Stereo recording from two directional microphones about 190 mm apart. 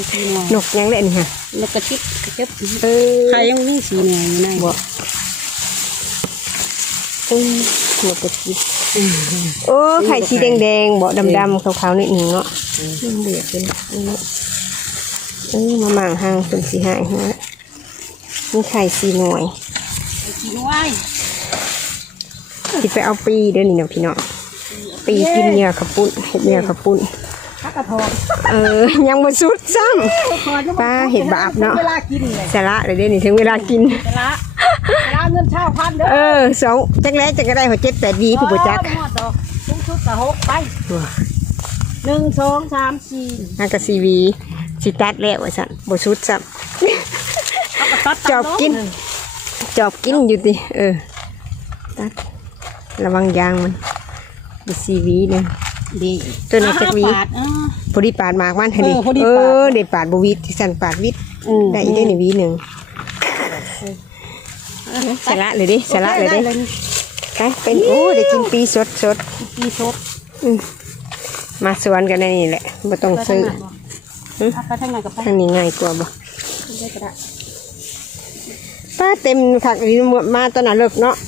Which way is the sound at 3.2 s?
60° right (ahead or behind).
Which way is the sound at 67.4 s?
30° left (ahead or behind).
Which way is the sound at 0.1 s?
20° left (ahead or behind).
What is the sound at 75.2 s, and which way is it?
Speech, 20° left (ahead or behind).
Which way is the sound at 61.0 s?
20° left (ahead or behind).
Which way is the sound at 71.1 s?
5° left (ahead or behind).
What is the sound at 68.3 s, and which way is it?
Speech, 10° left (ahead or behind).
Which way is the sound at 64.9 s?
30° left (ahead or behind).